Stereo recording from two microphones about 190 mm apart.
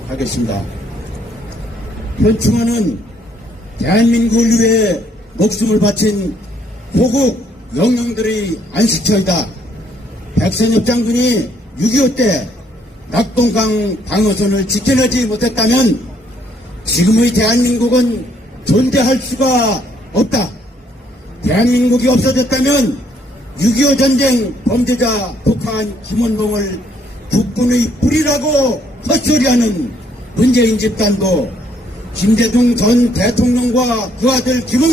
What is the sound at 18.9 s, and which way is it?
Speech, 60° left (ahead or behind).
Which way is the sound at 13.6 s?
60° left (ahead or behind).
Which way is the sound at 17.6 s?
65° left (ahead or behind).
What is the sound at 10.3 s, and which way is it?
A man's voice, 65° left (ahead or behind).